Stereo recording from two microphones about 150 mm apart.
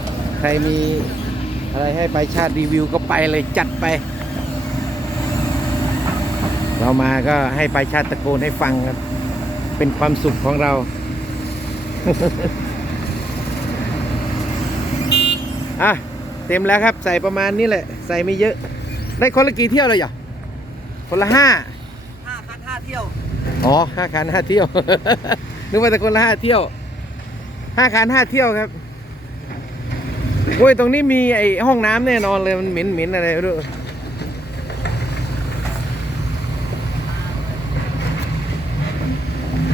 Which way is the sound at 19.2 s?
20° left (ahead or behind).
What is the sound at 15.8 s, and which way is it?
Speech, 15° left (ahead or behind).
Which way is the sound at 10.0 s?
Centre (ahead or behind).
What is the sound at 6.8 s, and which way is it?
Speech, 5° left (ahead or behind).